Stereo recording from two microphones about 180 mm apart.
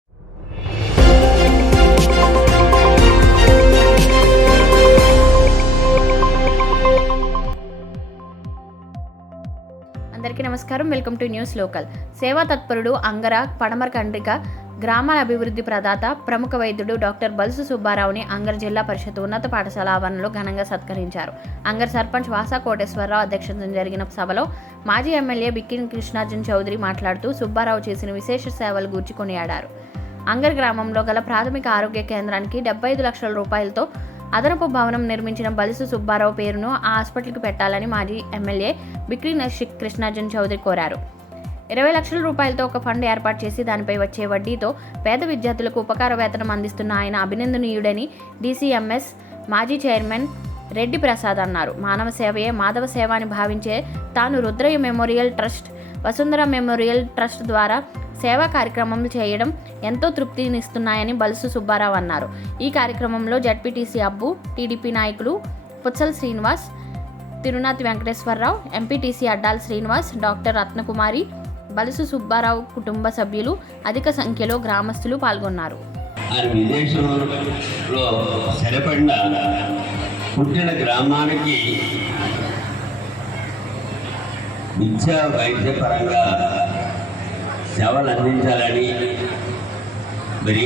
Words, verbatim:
అందరికీ నమస్కారం. Welcome to news local. సేవా తత్పరుడు అంగర పడమర కండ్రిక గ్రామాల అభివృద్ధి ప్రదాత ప్రముఖ వైద్యుడు డాక్టర్ బల్సు సుబ్బారావుని అంగర్ జిల్లా పరిషత్ ఉన్నత పాఠశాల ఆవరణలో ఘనంగా సత్కరించారు. అంగర్ సర్పంచ్ వాసా కోటేశ్వరరావు అధ్యక్షతన జరిగిన సభలో మాజీ ఎమ్మెల్యే బిక్కిన కృష్ణార్జున్ చౌదరి మాట్లాడుతూ సుబ్బారావు చేసిన విశేష సేవలు గూర్చి కొనియాడారు. అంగర్ గ్రామంలో గల ప్రాథమిక ఆరోగ్య కేంద్రానికి డెబ్బై ఐదు లక్షల రూపాయలతో అదనపు భవనం నిర్మించిన బల్సు సుబ్బారావు పేరును ఆ హాస్పిటల్కి పెట్టాలని మాజీ ఎమ్మెల్యే బిక్కిన కృష్ణార్జున్ చౌదరి కోరారు. ఇరవై లక్షల రూపాయలతో ఒక ఫండ్ ఏర్పాటు చేసి దానిపై వచ్చే వడ్డీతో పేద విద్యార్థులకు ఉపకార వేతనం అందిస్తున్న ఆయన అభినందనీయుడని డీసీఎంఎస్ మాజీ చైర్మన్ రెడ్డి ప్రసాద్ అన్నారు. మానవ సేవయే మాధవ సేవ అని భావించే తాను Rudrayya memorial trust, Vasundhara memorial trust ద్వారా సేవా కార్యక్రమాలు చేయడం ఎంతో తృప్తినిస్తున్నాయని బల్సు సుబ్బారావు అన్నారు. ఈ కార్యక్రమంలో జడ్పీటీసీ అబ్బు, టీడీపీ నాయకులు పుత్సల్ శ్రీనివాస్, తిరునాతి వెంకటేశ్వరరావు, ఎంపీటీసీ అడ్డాల శ్రీనివాస్, డాక్టర్ రత్నకుమారి, బల్సు సుబ్బారావు కుటుంబ సభ్యులు, అధిక సంఖ్యలో గ్రామస్తులు పాల్గొన్నారు. పుట్టిన గ్రామానికి విద్యా వైద్యపరంగా సేవలు అందించాలని మరి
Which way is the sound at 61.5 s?
15° left (ahead or behind).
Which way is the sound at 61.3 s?
10° right (ahead or behind).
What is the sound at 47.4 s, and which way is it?
Speech, 40° right (ahead or behind).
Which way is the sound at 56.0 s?
10° left (ahead or behind).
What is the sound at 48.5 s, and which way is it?
A woman's voice, 10° left (ahead or behind).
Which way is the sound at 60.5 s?
15° left (ahead or behind).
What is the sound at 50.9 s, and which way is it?
A woman's voice, 15° left (ahead or behind).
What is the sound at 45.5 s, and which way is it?
A woman's voice, 10° left (ahead or behind).